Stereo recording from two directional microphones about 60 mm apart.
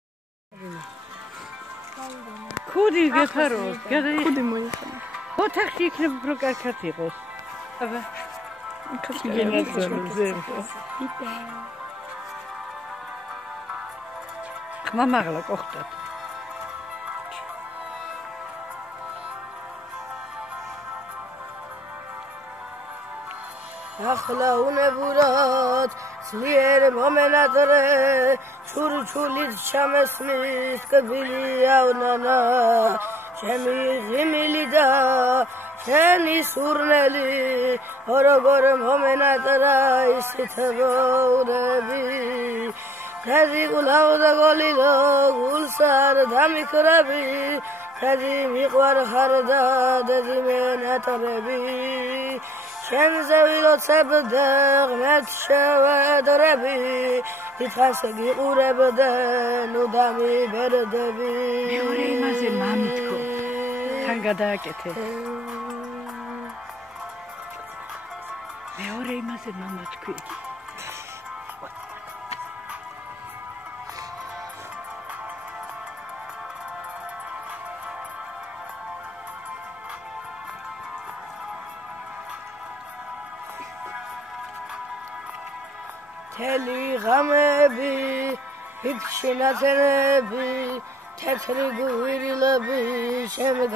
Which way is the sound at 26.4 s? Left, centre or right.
Right.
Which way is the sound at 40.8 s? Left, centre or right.
Right.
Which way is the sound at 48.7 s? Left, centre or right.
Right.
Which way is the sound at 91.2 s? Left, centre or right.
Right.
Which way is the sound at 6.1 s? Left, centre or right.
Right.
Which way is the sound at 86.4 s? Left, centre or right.
Right.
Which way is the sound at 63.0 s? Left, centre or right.
Right.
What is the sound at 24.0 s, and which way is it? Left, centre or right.
Speech, right.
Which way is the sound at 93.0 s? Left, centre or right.
Right.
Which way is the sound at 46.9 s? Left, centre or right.
Right.